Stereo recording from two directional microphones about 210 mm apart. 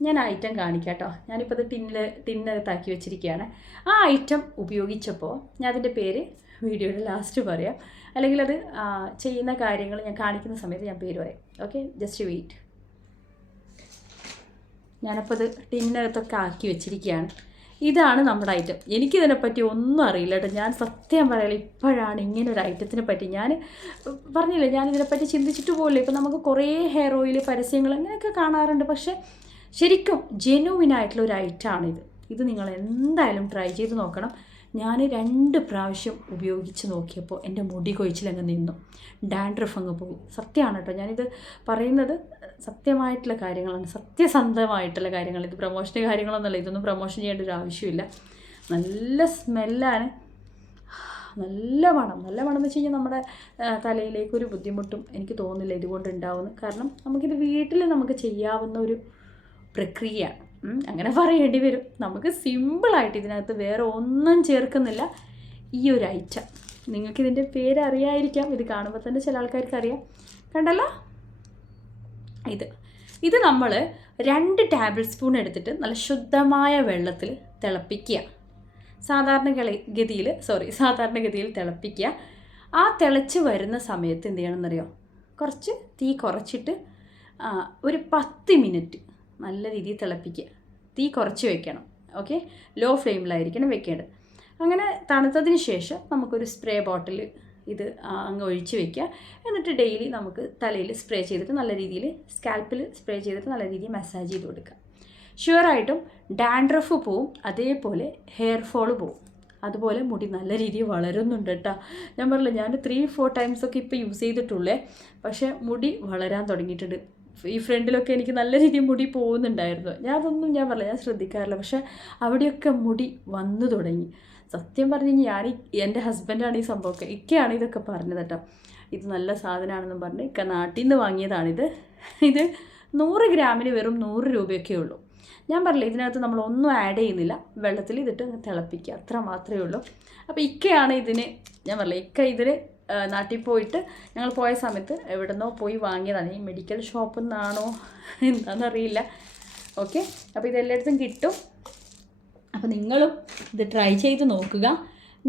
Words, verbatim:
ഞാൻ ഐറ്റം കാണിക്കാം കേട്ടോ. ഞാനിപ്പോൾ ഇത് ടിന്നിൽ ടിന്നകത്താക്കി വെച്ചിരിക്കുകയാണ്. ആ ഐറ്റം ഉപയോഗിച്ചപ്പോൾ ഞാൻ അതിൻ്റെ പേര് വീഡിയോയുടെ ലാസ്റ്റ് പറയാം, അല്ലെങ്കിൽ അത് ചെയ്യുന്ന കാര്യങ്ങൾ ഞാൻ കാണിക്കുന്ന സമയത്ത് ഞാൻ പേര് പറയാം. Okay, just wait. ഞാനപ്പോൾ ഇത് ടിന്നകത്തൊക്കെ ആക്കി വെച്ചിരിക്കുകയാണ്. ഇതാണ് നമ്മുടെ ഐറ്റം. എനിക്കിതിനെപ്പറ്റി ഒന്നും അറിയില്ല കേട്ടോ. ഞാൻ സത്യം പറയാം, ഇപ്പോഴാണ് ഇങ്ങനെ ഒരു ഐറ്റത്തിനെ പറ്റി ഞാൻ പറഞ്ഞില്ലേ, ഞാനിതിനെപ്പറ്റി ചിന്തിച്ചിട്ട് പോകില്ല. ഇപ്പം നമുക്ക് കുറേ ഹെയർ ഓയിൽ പരസ്യങ്ങൾ അങ്ങനെയൊക്കെ കാണാറുണ്ട്, പക്ഷേ ശരിക്കും ജെനുവിനായിട്ടുള്ള ഒരു ഐറ്റമാണിത്. ഇത് നിങ്ങൾ എന്തായാലും ട്രൈ ചെയ്ത് നോക്കണം. ഞാൻ രണ്ട് പ്രാവശ്യം ഉപയോഗിച്ച് നോക്കിയപ്പോൾ എൻ്റെ മുടി കൊഴിച്ചിലങ്ങ് നിന്നു, ഡാൻഡ്രഫ് അങ്ങ് പോയി. സത്യമാണ് കേട്ടോ, ഞാനിത് പറയുന്നത് സത്യമായിട്ടുള്ള കാര്യങ്ങളാണ്, സത്യസന്ധമായിട്ടുള്ള കാര്യങ്ങൾ. ഇത് പ്രൊമോഷൻ്റെ കാര്യങ്ങളൊന്നുമല്ല, ഇതൊന്നും പ്രൊമോഷൻ ചെയ്യേണ്ട ഒരു ആവശ്യമില്ല. നല്ല സ്മെല്ലാണ്, നല്ല മണം. നല്ല മണം എന്ന് വെച്ച് കഴിഞ്ഞാൽ നമ്മുടെ തലയിലേക്കൊരു ബുദ്ധിമുട്ടും എനിക്ക് തോന്നുന്നില്ല ഇതുകൊണ്ട് ഉണ്ടാവുന്നു. കാരണം നമുക്കിത് വീട്ടിൽ നമുക്ക് ചെയ്യാവുന്ന ഒരു പ്രക്രിയയാണ്, അങ്ങനെ പറയേണ്ടി വരും. നമുക്ക് സിമ്പിളായിട്ട് ഇതിനകത്ത് വേറെ ഒന്നും ചേർക്കുന്നില്ല. ഈ ഒരു ഐറ്റം നിങ്ങൾക്കിതിൻ്റെ പേരറിയായിരിക്കാം, ഇത് കാണുമ്പോൾ തന്നെ ചില ആൾക്കാർക്ക് അറിയാം. കണ്ടല്ലോ, ഇത് ഇത് നമ്മൾ രണ്ട് ടേബിൾ സ്പൂൺ എടുത്തിട്ട് നല്ല ശുദ്ധമായ വെള്ളത്തിൽ തിളപ്പിക്കുക. സാധാരണ ഗതിയിൽ സോറി സാധാരണഗതിയിൽ തിളപ്പിക്കുക. ആ തിളച്ച് വരുന്ന സമയത്ത് എന്ത് ചെയ്യണമെന്നറിയോ, കുറച്ച് തീ കുറച്ചിട്ട് ഒരു പത്ത് മിനിറ്റ് നല്ല രീതിയിൽ തിളപ്പിക്കുക. തീ കുറച്ച് വെക്കണം, ഓക്കെ, ലോ ഫ്ലെയിമിലായിരിക്കണം വെക്കേണ്ടത്. അങ്ങനെ തണുത്തതിന് ശേഷം നമുക്കൊരു സ്പ്രേ ബോട്ടിൽ ഇത് അങ്ങ് ഒഴിച്ച് വെക്കുക. എന്നിട്ട് ഡെയിലി നമുക്ക് തലയിൽ സ്പ്രേ ചെയ്തിട്ട് നല്ല രീതിയിൽ സ്കാൽപ്പിൽ സ്പ്രേ ചെയ്തിട്ട് നല്ല രീതിയിൽ മസാജ് ചെയ്ത് കൊടുക്കുക. ഷുവറായിട്ടും ഡാൻഡ്രഫ് പോവും, അതേപോലെ ഹെയർ ഫോൾ പോവും, അതുപോലെ മുടി നല്ല രീതിയിൽ വളരുന്നുണ്ട് കേട്ടോ. ഞാൻ പറഞ്ഞില്ല, ഞാൻ ത്രീ ഫോർ ടൈംസൊക്കെ ഇപ്പോൾ യൂസ് ചെയ്തിട്ടുള്ളേ, പക്ഷേ മുടി വളരാൻ തുടങ്ങിയിട്ടുണ്ട്. ഈ ഫ്രണ്ടിലൊക്കെ എനിക്ക് നല്ല രീതിയിൽ മുടി പോകുന്നുണ്ടായിരുന്നു. ഞാൻ അതൊന്നും ഞാൻ പറഞ്ഞില്ല, ഞാൻ ശ്രദ്ധിക്കാറില്ല, പക്ഷേ അവിടെയൊക്കെ മുടി വന്നു തുടങ്ങി. സത്യം പറഞ്ഞു കഴിഞ്ഞാൽ ഞാൻ എൻ്റെ ഹസ്ബൻഡാണ് ഈ സംഭവമൊക്കെ, ഇക്കയാണ് ഇതൊക്കെ പറഞ്ഞത് കേട്ടോ. ഇത് നല്ല സാധനമാണെന്നും പറഞ്ഞ് ഇക്ക നാട്ടിൽ നിന്ന് വാങ്ങിയതാണിത്. ഇത് നൂറ് ഗ്രാമിന് വെറും നൂറ് രൂപയൊക്കെ ഉള്ളൂ. ഞാൻ പറഞ്ഞില്ല, ഇതിനകത്ത് നമ്മളൊന്നും ആഡ് ചെയ്യുന്നില്ല, വെള്ളത്തിൽ ഇതിട്ട് തിളപ്പിക്കുക, അത്ര മാത്രമേ ഉള്ളൂ. അപ്പോൾ ഇക്കയാണ് ഇതിന്, ഞാൻ പറഞ്ഞില്ല, ഇക്ക ഇതിന് നാട്ടിൽ പോയിട്ട് ഞങ്ങൾ പോയ സമയത്ത് എവിടെ നിന്നോ പോയി വാങ്ങിയതാണ്. ഈ മെഡിക്കൽ ഷോപ്പിൽ നിന്നാണോ എന്താണെന്നറിയില്ല. ഓക്കെ, അപ്പോൾ ഇതെല്ലായിടത്തും കിട്ടും. അപ്പോൾ നിങ്ങളും ഇത് ട്രൈ ചെയ്ത് നോക്കുക.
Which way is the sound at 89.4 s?
Centre (ahead or behind).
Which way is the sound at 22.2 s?
5° left (ahead or behind).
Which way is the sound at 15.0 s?
10° right (ahead or behind).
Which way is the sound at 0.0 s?
5° left (ahead or behind).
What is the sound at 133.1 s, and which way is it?
A woman's voice, centre (ahead or behind).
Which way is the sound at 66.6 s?
5° left (ahead or behind).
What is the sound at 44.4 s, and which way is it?
A woman's voice, centre (ahead or behind).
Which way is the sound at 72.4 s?
Centre (ahead or behind).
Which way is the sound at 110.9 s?
Centre (ahead or behind).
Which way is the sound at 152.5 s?
15° right (ahead or behind).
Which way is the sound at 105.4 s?
Centre (ahead or behind).